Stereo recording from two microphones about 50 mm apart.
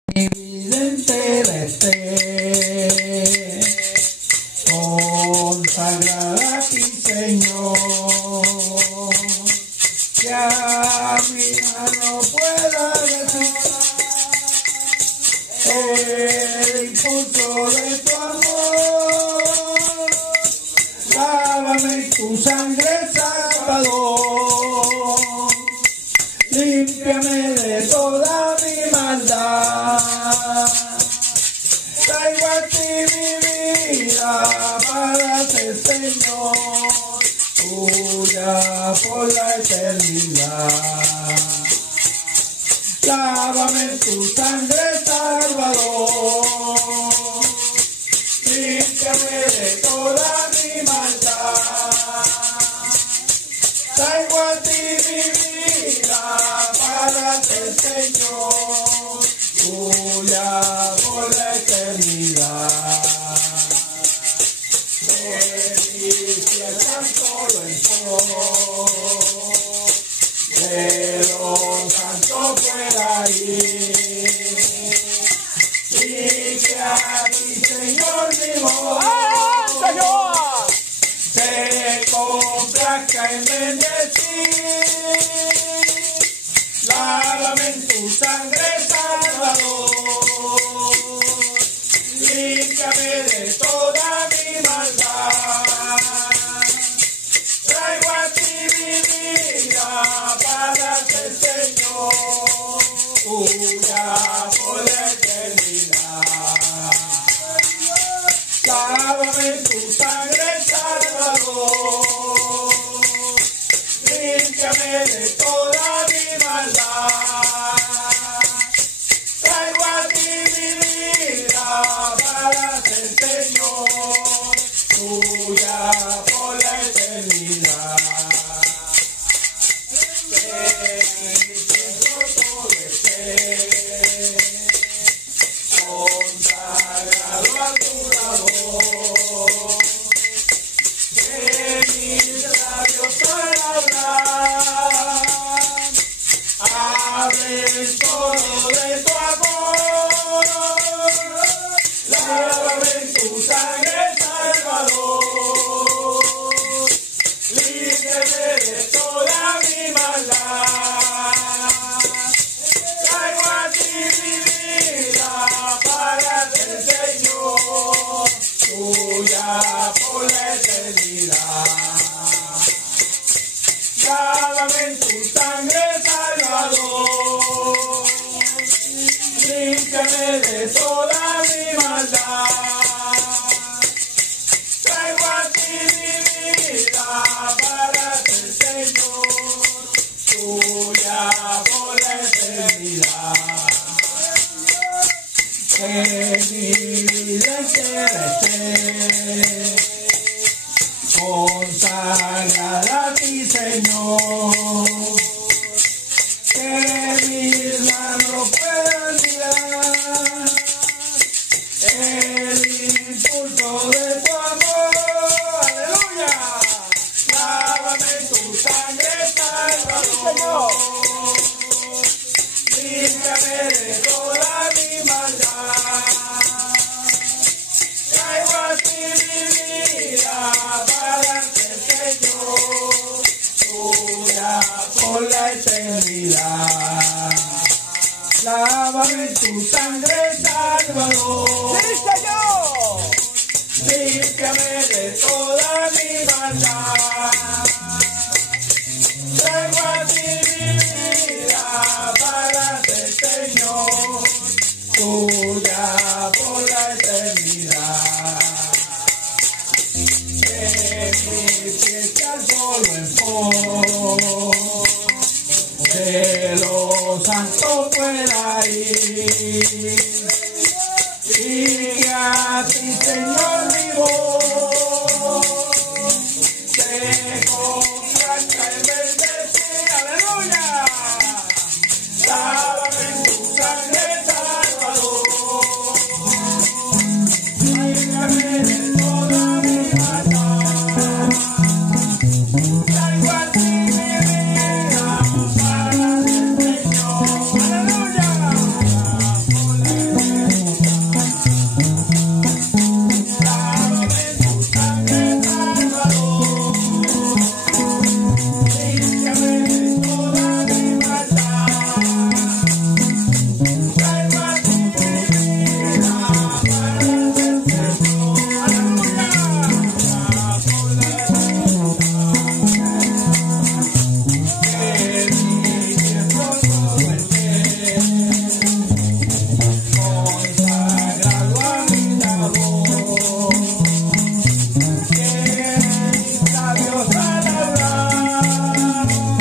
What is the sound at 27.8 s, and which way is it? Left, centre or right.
Music, centre.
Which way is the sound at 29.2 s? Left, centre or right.
Right.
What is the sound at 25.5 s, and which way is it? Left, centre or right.
Music, left.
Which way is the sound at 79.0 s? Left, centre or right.
Left.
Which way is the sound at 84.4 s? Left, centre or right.
Left.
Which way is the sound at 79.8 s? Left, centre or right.
Centre.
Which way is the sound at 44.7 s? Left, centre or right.
Right.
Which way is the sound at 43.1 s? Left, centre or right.
Right.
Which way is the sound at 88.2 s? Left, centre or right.
Left.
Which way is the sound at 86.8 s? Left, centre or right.
Left.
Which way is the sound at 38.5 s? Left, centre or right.
Right.